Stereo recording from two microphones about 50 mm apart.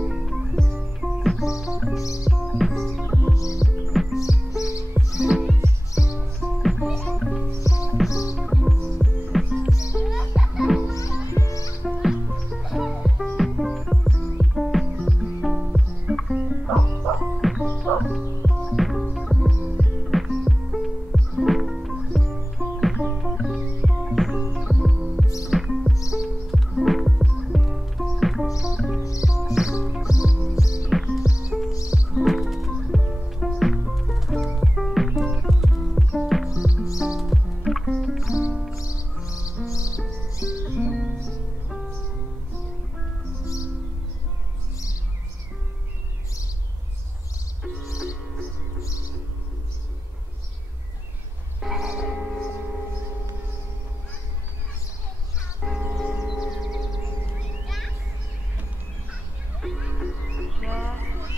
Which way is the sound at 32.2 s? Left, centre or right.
Centre.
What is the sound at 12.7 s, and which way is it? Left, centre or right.
Music, centre.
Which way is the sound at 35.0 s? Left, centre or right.
Centre.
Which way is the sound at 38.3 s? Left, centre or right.
Right.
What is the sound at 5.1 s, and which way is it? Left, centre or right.
Music, centre.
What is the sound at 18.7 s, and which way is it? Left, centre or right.
Music, centre.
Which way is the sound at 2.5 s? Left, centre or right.
Centre.